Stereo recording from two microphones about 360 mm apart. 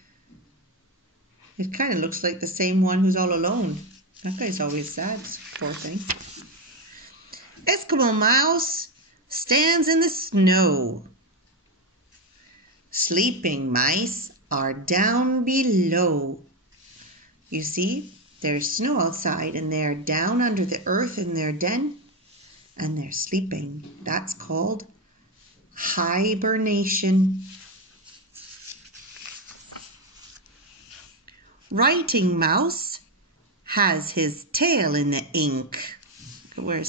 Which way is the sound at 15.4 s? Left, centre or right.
Right.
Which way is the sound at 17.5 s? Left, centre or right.
Right.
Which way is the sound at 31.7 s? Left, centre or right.
Right.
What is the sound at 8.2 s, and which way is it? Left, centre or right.
A woman's voice, right.